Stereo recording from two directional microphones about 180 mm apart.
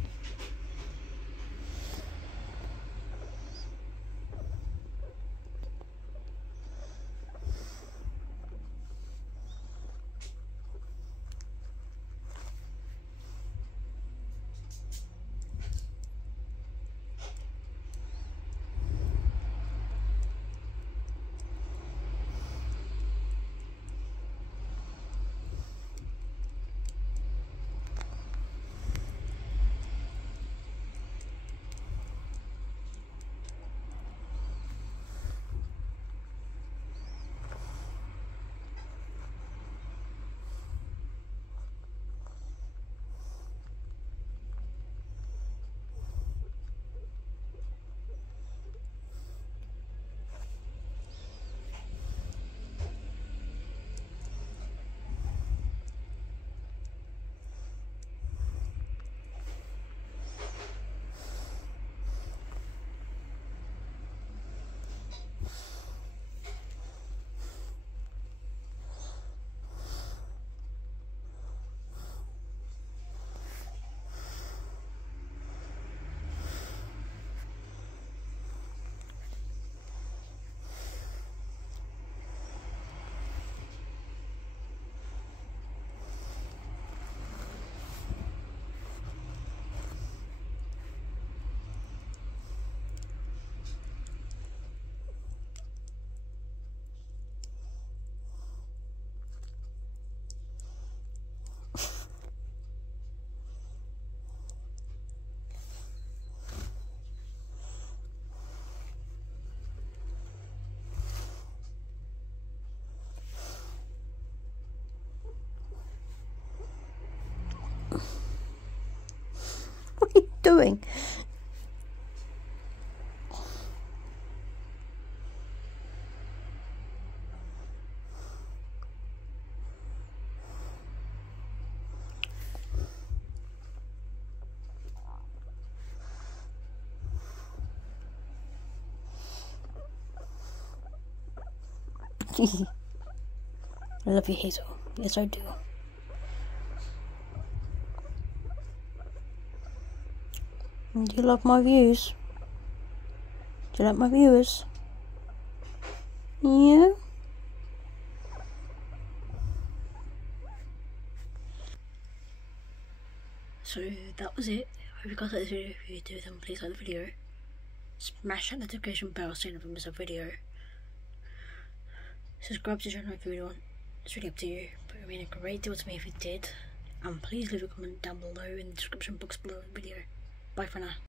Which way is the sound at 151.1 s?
20° left (ahead or behind).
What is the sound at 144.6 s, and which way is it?
A woman's voice, 35° left (ahead or behind).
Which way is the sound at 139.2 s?
35° left (ahead or behind).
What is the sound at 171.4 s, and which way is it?
Speech, centre (ahead or behind).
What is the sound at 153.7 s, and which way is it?
Speech, 15° left (ahead or behind).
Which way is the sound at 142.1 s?
25° left (ahead or behind).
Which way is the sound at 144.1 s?
25° left (ahead or behind).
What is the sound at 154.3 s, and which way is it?
Speech, 35° left (ahead or behind).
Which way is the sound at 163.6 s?
5° left (ahead or behind).